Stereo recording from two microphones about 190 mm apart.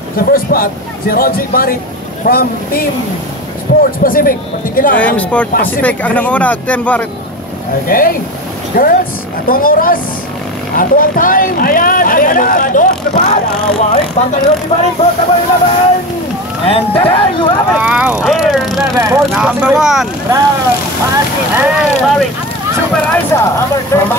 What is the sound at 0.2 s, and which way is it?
Speech, 50° left (ahead or behind).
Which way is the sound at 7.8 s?
50° left (ahead or behind).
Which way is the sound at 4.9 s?
10° left (ahead or behind).